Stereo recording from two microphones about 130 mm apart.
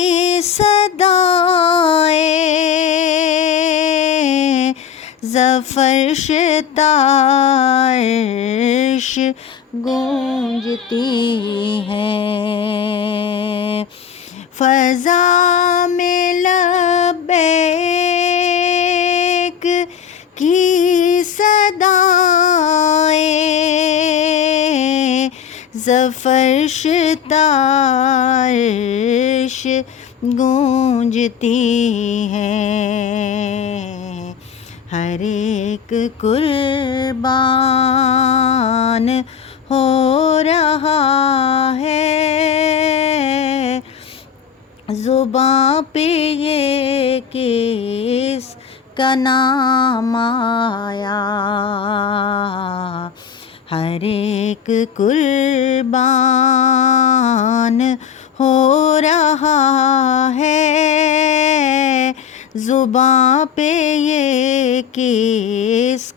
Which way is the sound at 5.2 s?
60° left (ahead or behind).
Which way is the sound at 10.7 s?
35° left (ahead or behind).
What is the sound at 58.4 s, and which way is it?
Mantra, 65° left (ahead or behind).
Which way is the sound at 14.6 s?
70° left (ahead or behind).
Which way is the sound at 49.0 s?
35° left (ahead or behind).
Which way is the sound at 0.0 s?
55° left (ahead or behind).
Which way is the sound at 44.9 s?
55° left (ahead or behind).